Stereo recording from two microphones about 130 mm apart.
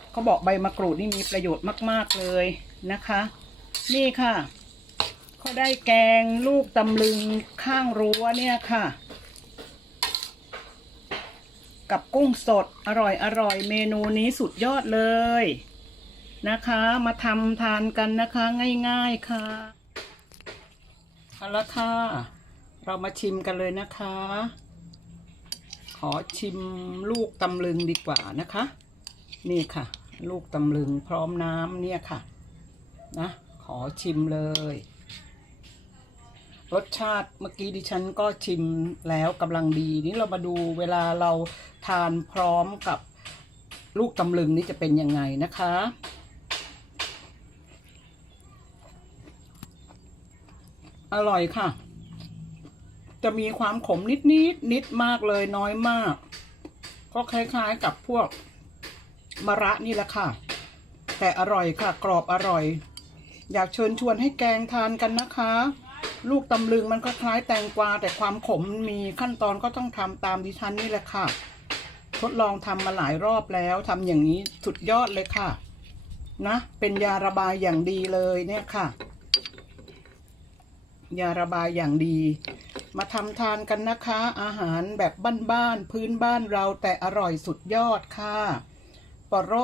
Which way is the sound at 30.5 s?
5° left (ahead or behind).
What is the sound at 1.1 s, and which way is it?
Stir, 15° left (ahead or behind).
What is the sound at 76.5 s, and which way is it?
A woman's voice, 25° left (ahead or behind).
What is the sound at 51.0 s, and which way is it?
Speech, centre (ahead or behind).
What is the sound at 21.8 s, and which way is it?
Speech, 5° left (ahead or behind).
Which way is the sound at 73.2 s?
Centre (ahead or behind).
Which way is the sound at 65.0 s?
40° left (ahead or behind).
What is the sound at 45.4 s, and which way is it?
Speech, centre (ahead or behind).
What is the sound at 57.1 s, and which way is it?
Speech, centre (ahead or behind).